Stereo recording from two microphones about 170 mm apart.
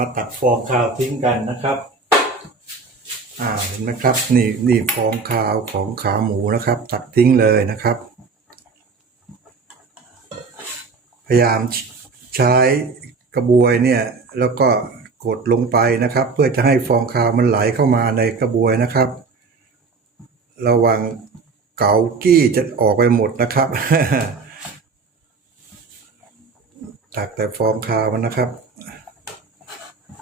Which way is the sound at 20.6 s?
65° right (ahead or behind).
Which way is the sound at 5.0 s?
65° right (ahead or behind).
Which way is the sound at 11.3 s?
60° right (ahead or behind).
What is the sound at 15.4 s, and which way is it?
Speech, 65° right (ahead or behind).